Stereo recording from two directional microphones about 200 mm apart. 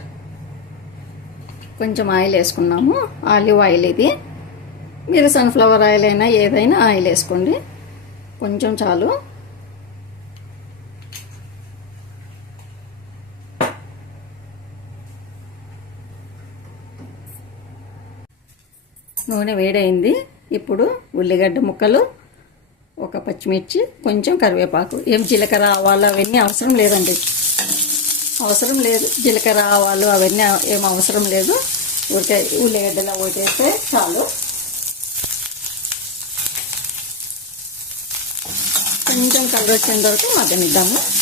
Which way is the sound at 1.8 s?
50° left (ahead or behind).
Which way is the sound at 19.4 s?
55° left (ahead or behind).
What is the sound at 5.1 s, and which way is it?
A woman's voice, 55° left (ahead or behind).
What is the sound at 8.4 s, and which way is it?
A woman's voice, 55° left (ahead or behind).